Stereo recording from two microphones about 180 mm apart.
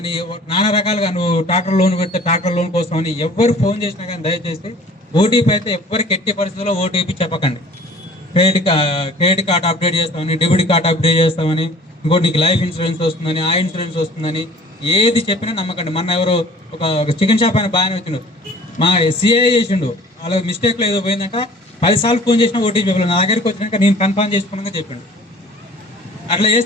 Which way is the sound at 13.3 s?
30° left (ahead or behind).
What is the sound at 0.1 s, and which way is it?
Speech, 30° left (ahead or behind).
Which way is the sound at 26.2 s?
30° left (ahead or behind).